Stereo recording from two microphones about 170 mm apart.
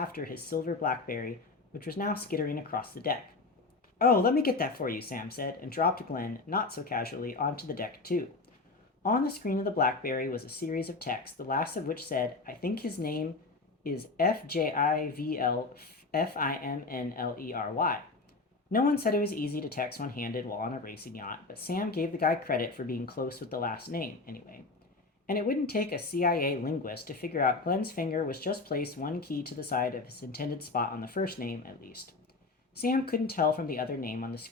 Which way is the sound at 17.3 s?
60° left (ahead or behind).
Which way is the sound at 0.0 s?
60° left (ahead or behind).